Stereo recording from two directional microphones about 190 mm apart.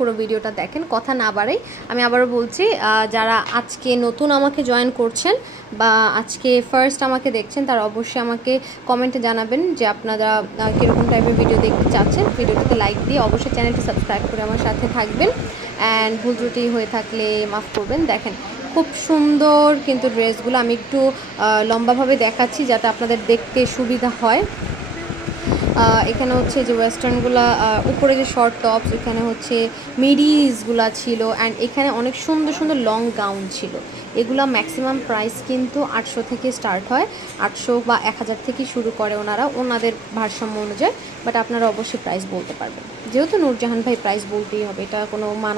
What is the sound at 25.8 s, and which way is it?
A woman's voice, 20° right (ahead or behind).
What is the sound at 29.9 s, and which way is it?
A woman's voice, 15° right (ahead or behind).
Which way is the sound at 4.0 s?
25° right (ahead or behind).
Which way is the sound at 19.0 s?
20° right (ahead or behind).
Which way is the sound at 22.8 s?
15° right (ahead or behind).